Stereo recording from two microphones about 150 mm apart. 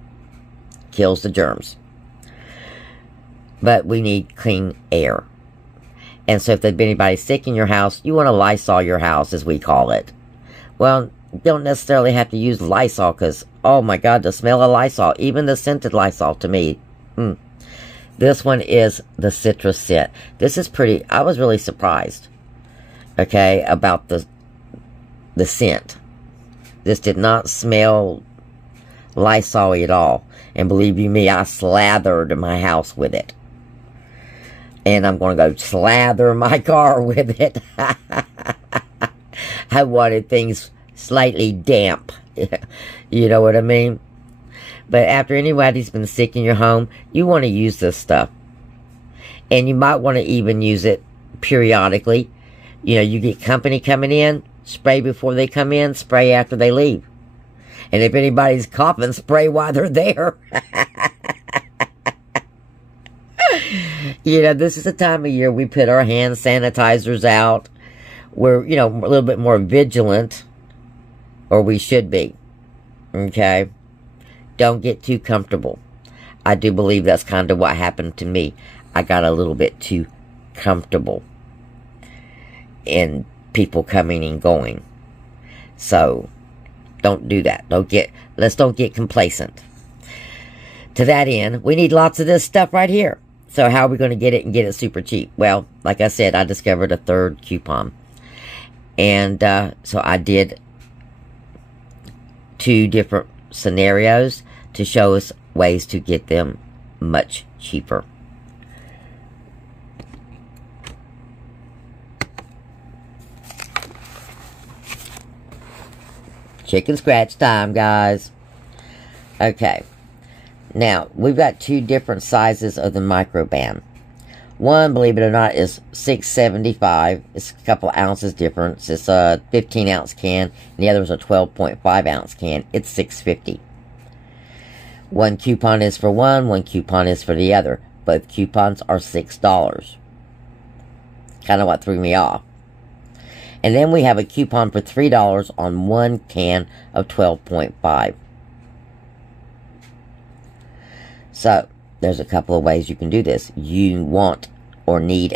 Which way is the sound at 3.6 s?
10° right (ahead or behind).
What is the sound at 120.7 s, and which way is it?
Speech, 10° right (ahead or behind).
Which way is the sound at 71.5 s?
20° right (ahead or behind).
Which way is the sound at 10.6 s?
10° right (ahead or behind).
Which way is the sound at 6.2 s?
10° right (ahead or behind).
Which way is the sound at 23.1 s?
10° right (ahead or behind).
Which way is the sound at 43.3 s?
10° right (ahead or behind).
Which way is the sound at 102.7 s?
Centre (ahead or behind).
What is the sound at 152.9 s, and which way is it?
Speech, 10° right (ahead or behind).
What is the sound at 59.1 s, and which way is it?
Speech, 10° right (ahead or behind).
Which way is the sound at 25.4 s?
20° right (ahead or behind).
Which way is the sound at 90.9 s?
Centre (ahead or behind).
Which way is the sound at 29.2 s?
20° right (ahead or behind).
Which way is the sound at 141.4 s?
5° right (ahead or behind).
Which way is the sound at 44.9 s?
10° right (ahead or behind).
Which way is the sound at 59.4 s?
20° right (ahead or behind).